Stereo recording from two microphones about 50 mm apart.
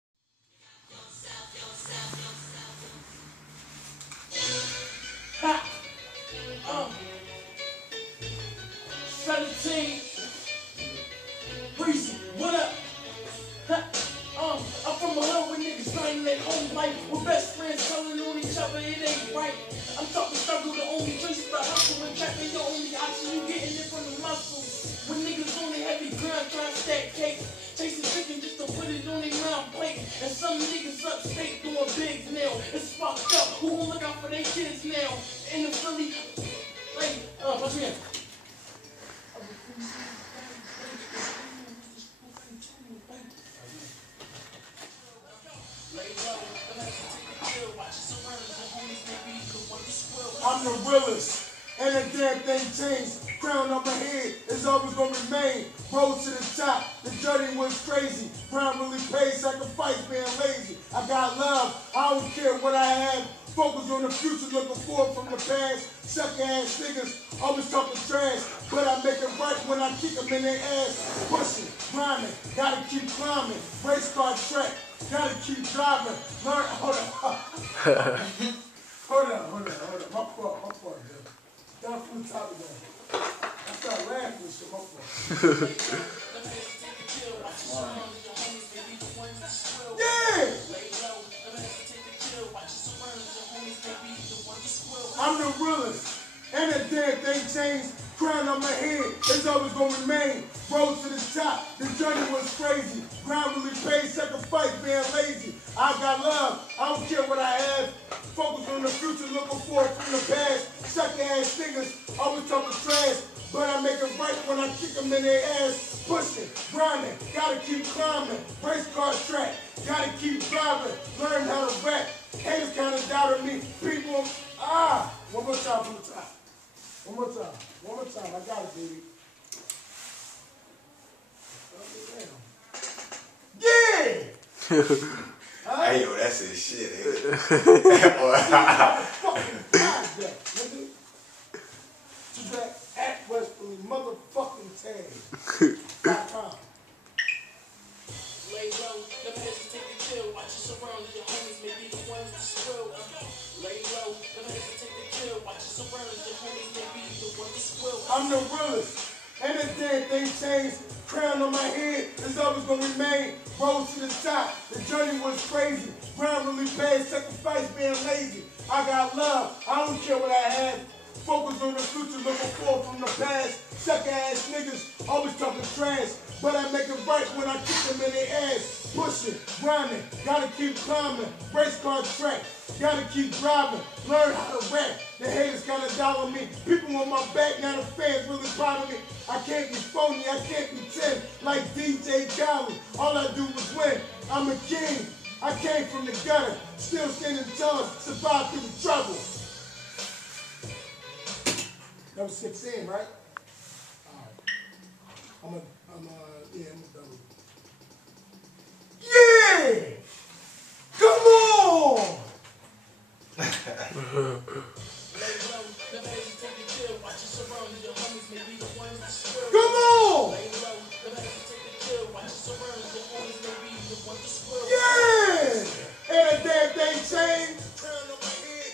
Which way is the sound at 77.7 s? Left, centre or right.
Left.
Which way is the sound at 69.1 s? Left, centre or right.
Centre.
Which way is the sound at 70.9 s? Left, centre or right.
Centre.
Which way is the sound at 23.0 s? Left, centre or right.
Left.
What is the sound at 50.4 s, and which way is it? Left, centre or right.
Speech, centre.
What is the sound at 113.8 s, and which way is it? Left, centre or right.
Speech, right.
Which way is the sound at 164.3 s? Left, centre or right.
Centre.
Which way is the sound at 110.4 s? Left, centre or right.
Right.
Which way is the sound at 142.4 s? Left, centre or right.
Centre.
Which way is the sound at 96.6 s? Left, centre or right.
Centre.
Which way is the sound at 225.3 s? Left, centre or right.
Centre.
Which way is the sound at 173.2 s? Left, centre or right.
Centre.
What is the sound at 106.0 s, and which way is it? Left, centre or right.
Speech, centre.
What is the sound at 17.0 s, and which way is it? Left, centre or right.
Music, left.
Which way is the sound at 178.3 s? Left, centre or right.
Centre.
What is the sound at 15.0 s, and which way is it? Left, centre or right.
Music, left.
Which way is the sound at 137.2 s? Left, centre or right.
Left.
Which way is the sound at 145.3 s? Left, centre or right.
Left.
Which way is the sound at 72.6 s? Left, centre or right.
Centre.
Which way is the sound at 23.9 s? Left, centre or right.
Left.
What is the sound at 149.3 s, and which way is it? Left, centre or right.
Music, right.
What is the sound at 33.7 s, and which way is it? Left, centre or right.
Music, centre.